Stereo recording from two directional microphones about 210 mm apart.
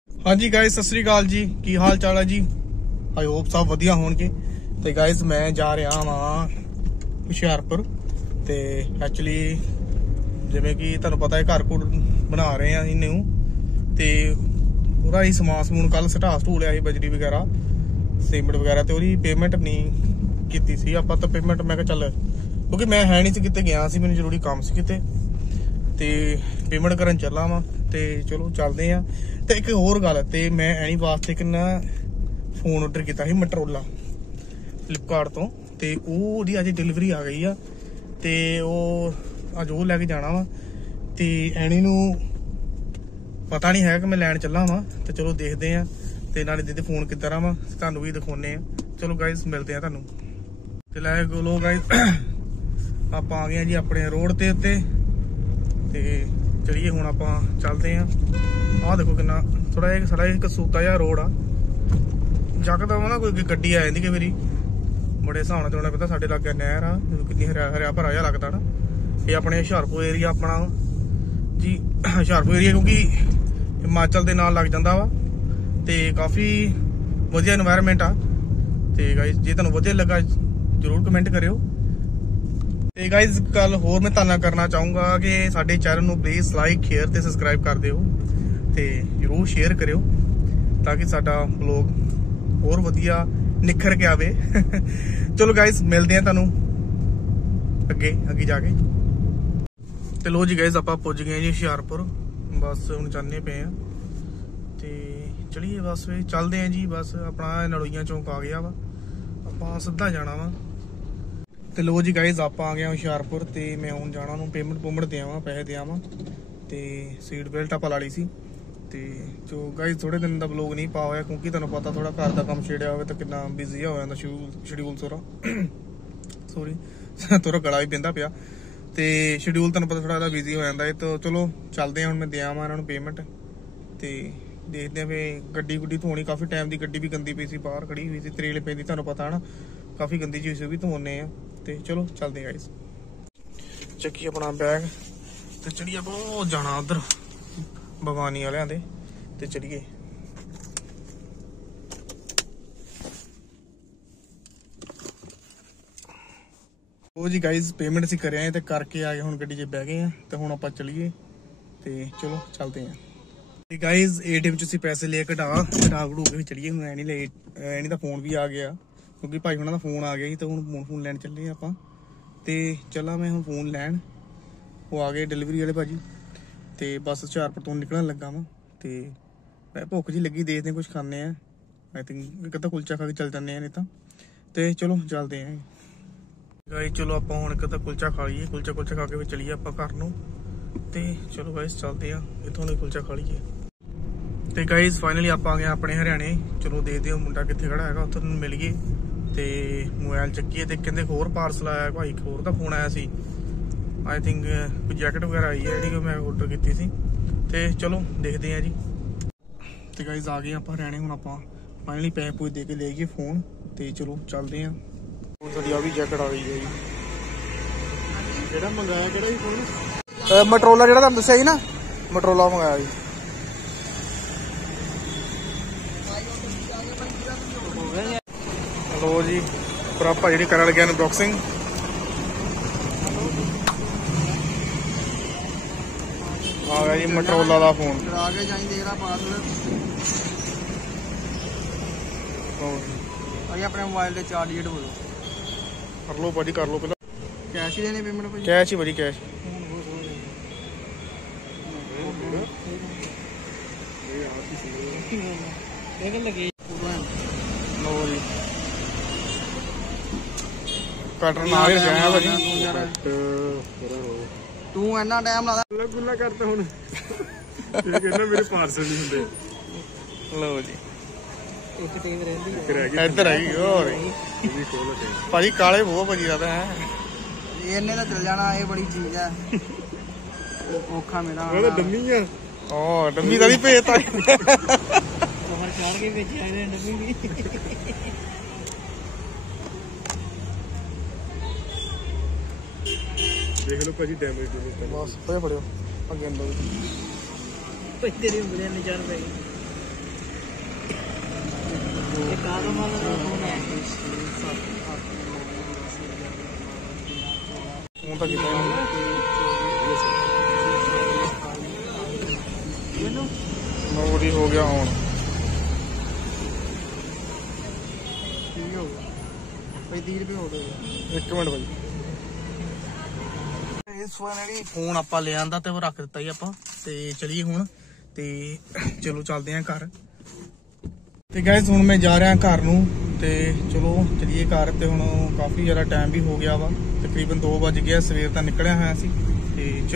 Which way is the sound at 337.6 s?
Centre (ahead or behind).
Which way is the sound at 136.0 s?
Centre (ahead or behind).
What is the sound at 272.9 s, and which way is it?
Speech, 5° right (ahead or behind).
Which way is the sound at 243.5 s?
10° right (ahead or behind).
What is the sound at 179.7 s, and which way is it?
Speech, 5° right (ahead or behind).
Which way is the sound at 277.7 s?
15° right (ahead or behind).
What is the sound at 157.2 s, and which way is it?
Speech, 5° right (ahead or behind).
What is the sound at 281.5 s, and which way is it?
Speech, 45° right (ahead or behind).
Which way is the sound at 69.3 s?
10° right (ahead or behind).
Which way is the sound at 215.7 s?
Centre (ahead or behind).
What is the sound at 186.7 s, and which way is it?
Speech, 10° right (ahead or behind).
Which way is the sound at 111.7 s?
Centre (ahead or behind).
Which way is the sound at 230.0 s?
Centre (ahead or behind).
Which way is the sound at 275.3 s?
Centre (ahead or behind).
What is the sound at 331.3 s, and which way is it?
Speech, centre (ahead or behind).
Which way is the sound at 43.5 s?
Centre (ahead or behind).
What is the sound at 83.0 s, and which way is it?
Speech, 5° right (ahead or behind).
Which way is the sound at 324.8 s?
5° left (ahead or behind).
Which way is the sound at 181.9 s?
5° right (ahead or behind).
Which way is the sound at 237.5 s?
Centre (ahead or behind).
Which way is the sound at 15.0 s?
Centre (ahead or behind).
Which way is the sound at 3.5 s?
Centre (ahead or behind).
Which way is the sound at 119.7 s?
Centre (ahead or behind).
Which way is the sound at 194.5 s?
5° right (ahead or behind).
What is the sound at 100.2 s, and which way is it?
Speech, 5° right (ahead or behind).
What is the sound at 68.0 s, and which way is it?
Vehicle, centre (ahead or behind).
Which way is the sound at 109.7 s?
Centre (ahead or behind).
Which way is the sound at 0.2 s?
Centre (ahead or behind).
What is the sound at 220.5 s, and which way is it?
A man's voice, 15° right (ahead or behind).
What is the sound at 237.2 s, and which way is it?
A man's voice, 10° left (ahead or behind).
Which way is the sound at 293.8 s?
55° right (ahead or behind).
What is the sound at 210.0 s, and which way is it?
Speech, centre (ahead or behind).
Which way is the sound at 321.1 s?
Centre (ahead or behind).